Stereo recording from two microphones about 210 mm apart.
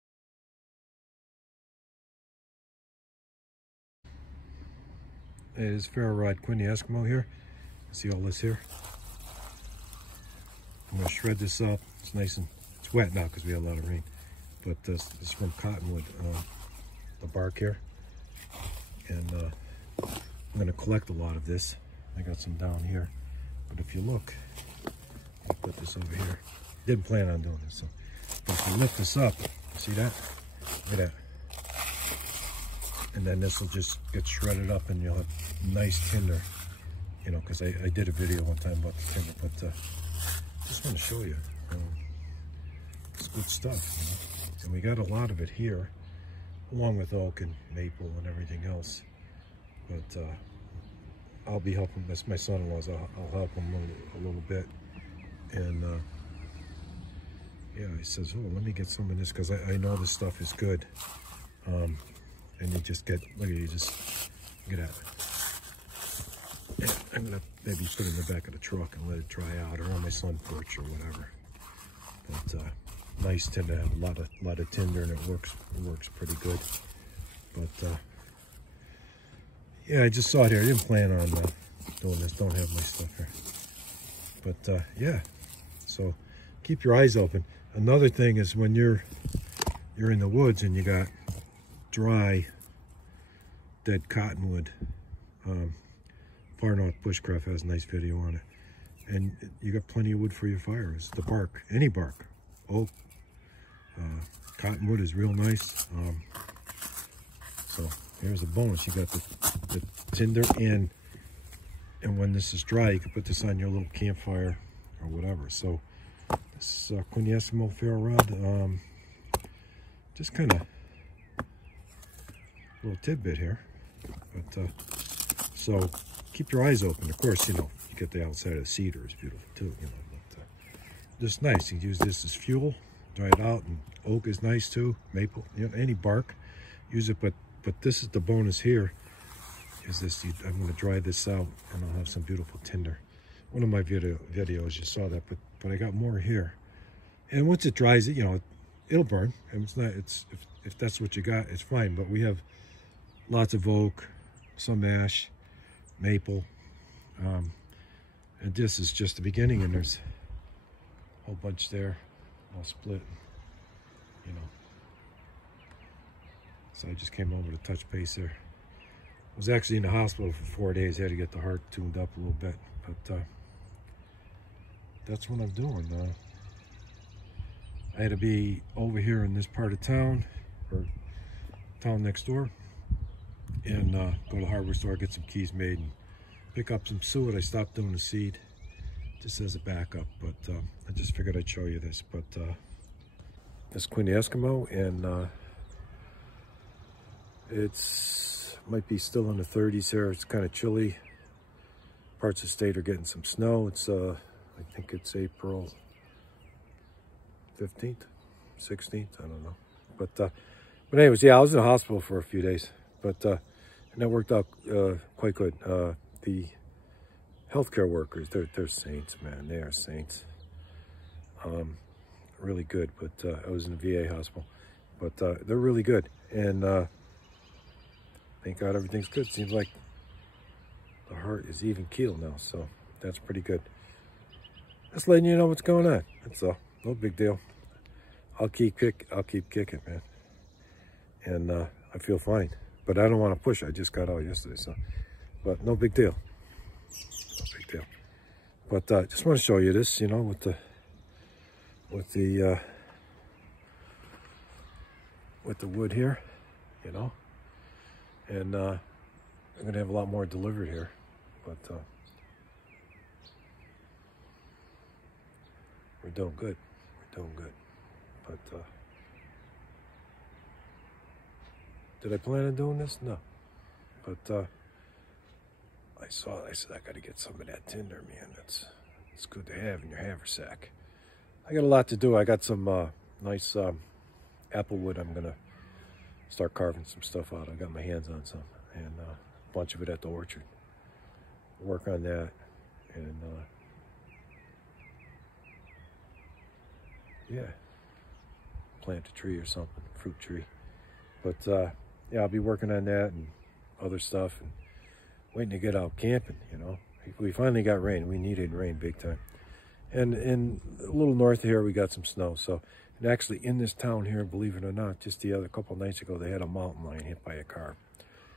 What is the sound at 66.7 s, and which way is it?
Dog, 25° right (ahead or behind).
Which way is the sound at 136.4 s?
10° right (ahead or behind).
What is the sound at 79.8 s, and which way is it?
Speech, 10° right (ahead or behind).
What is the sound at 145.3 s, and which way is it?
Speech, 15° right (ahead or behind).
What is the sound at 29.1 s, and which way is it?
Speech, 10° right (ahead or behind).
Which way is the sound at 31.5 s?
35° right (ahead or behind).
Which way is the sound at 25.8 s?
15° right (ahead or behind).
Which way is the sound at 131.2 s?
10° right (ahead or behind).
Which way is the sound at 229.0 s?
10° right (ahead or behind).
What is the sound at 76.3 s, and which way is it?
Speech, 20° right (ahead or behind).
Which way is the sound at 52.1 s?
10° right (ahead or behind).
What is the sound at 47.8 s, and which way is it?
Speech, 45° right (ahead or behind).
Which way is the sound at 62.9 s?
15° right (ahead or behind).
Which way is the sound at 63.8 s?
25° right (ahead or behind).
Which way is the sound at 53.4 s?
50° right (ahead or behind).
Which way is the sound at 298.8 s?
5° left (ahead or behind).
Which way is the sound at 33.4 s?
15° right (ahead or behind).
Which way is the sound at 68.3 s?
10° right (ahead or behind).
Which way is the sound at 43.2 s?
15° right (ahead or behind).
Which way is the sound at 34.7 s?
45° right (ahead or behind).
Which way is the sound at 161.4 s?
10° right (ahead or behind).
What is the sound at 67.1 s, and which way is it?
Speech, 10° right (ahead or behind).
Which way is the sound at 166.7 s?
15° right (ahead or behind).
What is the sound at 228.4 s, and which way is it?
Speech, 5° left (ahead or behind).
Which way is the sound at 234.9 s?
10° left (ahead or behind).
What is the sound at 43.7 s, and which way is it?
Rub, 30° right (ahead or behind).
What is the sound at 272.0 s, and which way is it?
Speech, 5° left (ahead or behind).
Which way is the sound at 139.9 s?
10° right (ahead or behind).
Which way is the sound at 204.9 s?
15° left (ahead or behind).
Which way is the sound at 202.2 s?
10° left (ahead or behind).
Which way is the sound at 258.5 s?
5° left (ahead or behind).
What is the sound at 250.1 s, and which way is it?
Speech, 10° left (ahead or behind).